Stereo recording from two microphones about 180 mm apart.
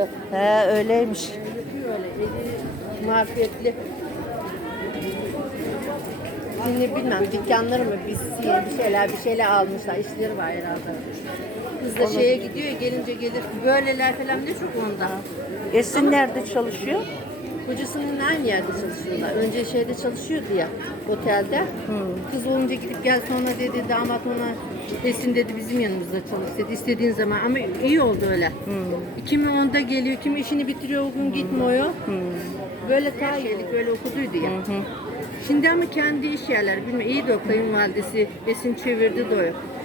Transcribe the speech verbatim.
He öyleymiş. Öyle, eli marifetli. Şimdi bilmem dükkanları mı biz bir şeyler bir şeyler almışlar. İşleri var herhalde. Kız da şeye gidiyor, gelince gelir. Böyleler falan ne çok onda. Esin nerede çalışıyor? Kocasının aynı yerde çalışıyorlar. Önce şeyde çalışıyordu ya, otelde. Hmm. Kız olunca gidip gel, sonra dedi damat ona, Esin dedi bizim yanımızda çalış dedi istediğin zaman, ama iyi oldu öyle. Hmm. Kimi onda geliyor, kimi işini bitiriyor, o gün hmm. gitmiyor. Hmm. Böyle ta iyilik böyle okuduydu ya. Hmm. Şimdi ama kendi iş yerleri, bilmiyorum, iyi de o kayınvalidesi Esin çevirdi de o.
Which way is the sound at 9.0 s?
50° left (ahead or behind).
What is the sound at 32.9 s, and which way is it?
A woman's voice, 50° left (ahead or behind).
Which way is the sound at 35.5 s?
60° left (ahead or behind).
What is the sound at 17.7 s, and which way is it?
A woman's voice, 55° left (ahead or behind).